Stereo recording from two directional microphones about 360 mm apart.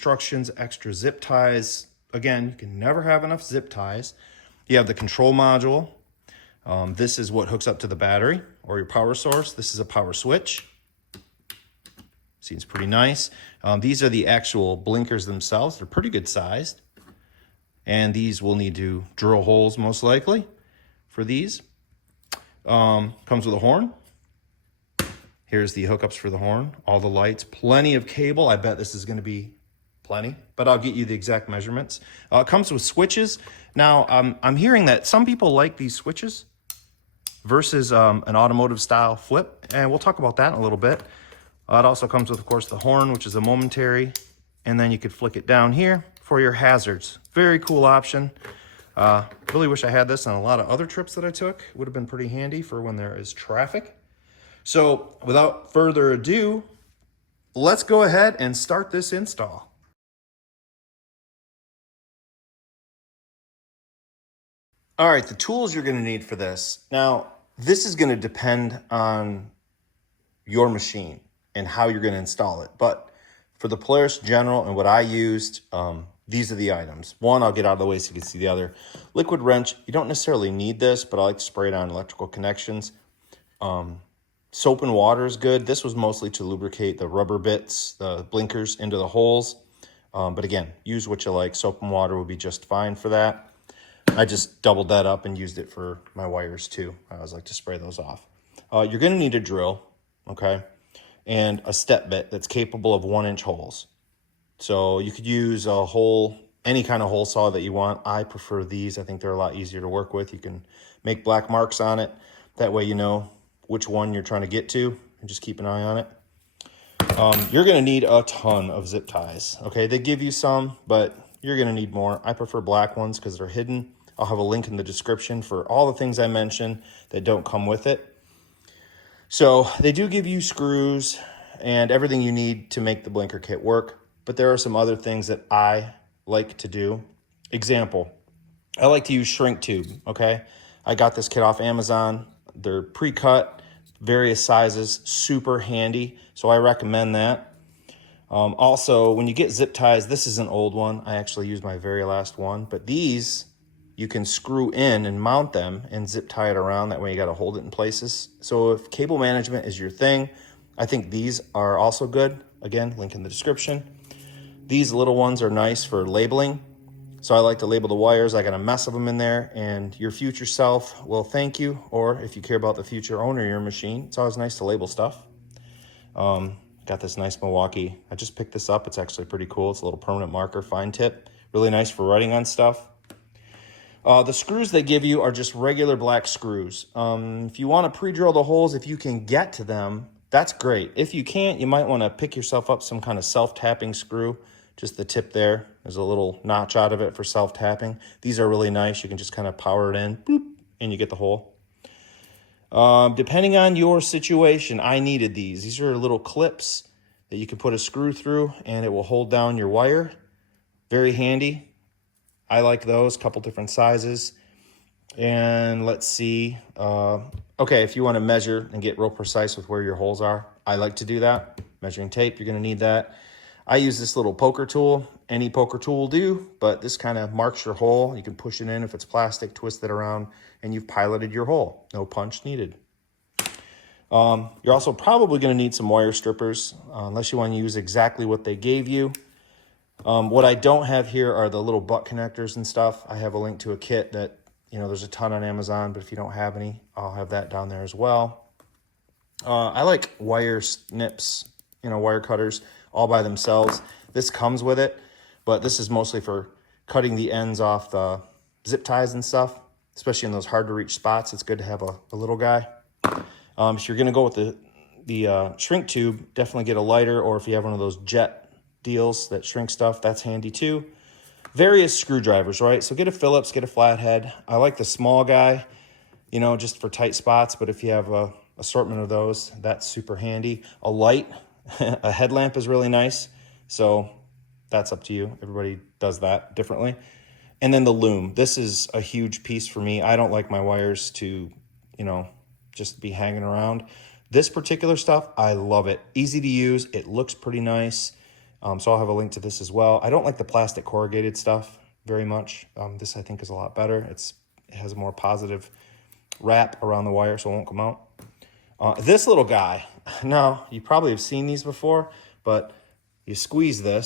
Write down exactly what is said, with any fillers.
instructions, extra zip ties. Again, you can never have enough zip ties. You have the control module. Um, this is what hooks up to the battery or your power source. This is a power switch. Seems pretty nice. Um, these are the actual blinkers themselves. They're pretty good sized. And these will need to drill holes most likely for these. Um, comes with a horn. Here's the hookups for the horn, all the lights, plenty of cable. I bet this is going to be plenty, but I'll get you the exact measurements. Uh, it comes with switches. Now, um, I'm hearing that some people like these switches versus um, an automotive style flip, and we'll talk about that in a little bit. Uh, it also comes with, of course, the horn, which is a momentary, and then you could flick it down here for your hazards. Very cool option. Uh, really wish I had this on a lot of other trips that I took. Would have been pretty handy for when there is traffic. So without further ado, let's go ahead and start this install. All right, the tools you're going to need for this. Now, this is going to depend on your machine and how you're going to install it. But for the Polaris General and what I used, um, these are the items. One, I'll get out of the way so you can see the other. Liquid wrench. You don't necessarily need this, but I like to spray it on electrical connections. Um, soap and water is good. This was mostly to lubricate the rubber bits, the blinkers into the holes. Um, but again, use what you like. Soap and water would be just fine for that. I just doubled that up and used it for my wires too. I always like to spray those off. Uh, you're going to need a drill, okay, and a step bit that's capable of one inch holes. So you could use a hole, any kind of hole saw that you want. I prefer these. I think they're a lot easier to work with. You can make black marks on it. That way you know which one you're trying to get to and just keep an eye on it. Um, you're going to need a ton of zip ties, okay? They give you some, but you're going to need more. I prefer black ones because they're hidden. I'll have a link in the description for all the things I mentioned that don't come with it. So they do give you screws and everything you need to make the blinker kit work, but there are some other things that I like to do. Example, I like to use shrink tube, okay? I got this kit off Amazon. They're pre-cut, various sizes, super handy, so I recommend that. Um, also, when you get zip ties, this is an old one. I actually used my very last one, but these you can screw in and mount them and zip tie it around. That way you got to hold it in places. So if cable management is your thing, I think these are also good. Again, link in the description. These little ones are nice for labeling. So I like to label the wires. I got a mess of them in there, and your future self will thank you. Or if you care about the future owner of your machine, it's always nice to label stuff. Um, got this nice Milwaukee. I just picked this up. It's actually pretty cool. It's a little permanent marker, fine tip. Really nice for writing on stuff. Uh, the screws they give you are just regular black screws. Um, if you want to pre-drill the holes, if you can get to them, that's great. If you can't, you might want to pick yourself up some kind of self-tapping screw. Just the tip there. There's a little notch out of it for self-tapping. These are really nice. You can just kind of power it in, boop, and you get the hole. Um, depending on your situation, I needed these. These are little clips that you can put a screw through, and it will hold down your wire. Very handy. I like those, a couple different sizes. And let's see. Uh, okay, if you want to measure and get real precise with where your holes are, I like to do that. Measuring tape, you're going to need that. I use this little poker tool. Any poker tool will do, but this kind of marks your hole. You can push it in if it's plastic, twist it around, and you've piloted your hole. No punch needed. Um, you're also probably going to need some wire strippers, uh, unless you want to use exactly what they gave you. Um, what I don't have here are the little butt connectors and stuff. I have a link to a kit that, you know, there's a ton on Amazon, but if you don't have any, I'll have that down there as well. Uh, I like wire snips, you know, wire cutters all by themselves. This comes with it, but this is mostly for cutting the ends off the zip ties and stuff, especially in those hard to reach spots. It's good to have a, a little guy. Um, if you're going to go with the, the uh, shrink tube, definitely get a lighter, or if you have one of those jet deals that shrink stuff, that's handy too. Various screwdrivers, right? So get a Phillips, get a flathead. I like the small guy, you know, just for tight spots, but if you have a assortment of those, that's super handy. A light, a headlamp is really nice, so that's up to you. Everybody does that differently. And then the loom. This is a huge piece for me. I don't like my wires to, you know, just be hanging around. This particular stuff, I love it. Easy to use. It looks pretty nice. Um, so I'll have a link to this as well. I don't like the plastic corrugated stuff very much. Um, this I think is a lot better. It's, it has a more positive wrap around the wire so it won't come out. Uh, this little guy, now you probably have seen these before, but you squeeze this.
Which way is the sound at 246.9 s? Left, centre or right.
Centre.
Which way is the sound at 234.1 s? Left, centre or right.
Centre.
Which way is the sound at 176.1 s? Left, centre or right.
Centre.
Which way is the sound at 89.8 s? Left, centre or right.
Centre.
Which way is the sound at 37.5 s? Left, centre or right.
Left.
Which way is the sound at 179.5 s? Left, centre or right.
Centre.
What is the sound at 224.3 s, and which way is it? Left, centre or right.
Speech, centre.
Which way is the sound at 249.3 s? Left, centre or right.
Centre.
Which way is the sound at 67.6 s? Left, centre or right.
Centre.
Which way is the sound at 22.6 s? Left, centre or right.
Left.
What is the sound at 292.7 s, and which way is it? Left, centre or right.
Speech, centre.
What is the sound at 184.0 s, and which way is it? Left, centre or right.
Speech, left.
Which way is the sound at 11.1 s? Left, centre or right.
Centre.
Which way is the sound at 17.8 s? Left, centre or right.
Left.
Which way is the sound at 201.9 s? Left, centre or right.
Centre.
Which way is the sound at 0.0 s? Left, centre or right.
Left.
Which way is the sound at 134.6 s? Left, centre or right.
Centre.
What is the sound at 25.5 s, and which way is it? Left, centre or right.
Speech, left.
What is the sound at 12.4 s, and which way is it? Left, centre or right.
Speech, left.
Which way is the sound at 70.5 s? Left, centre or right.
Centre.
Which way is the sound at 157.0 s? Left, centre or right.
Centre.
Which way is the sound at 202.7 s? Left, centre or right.
Centre.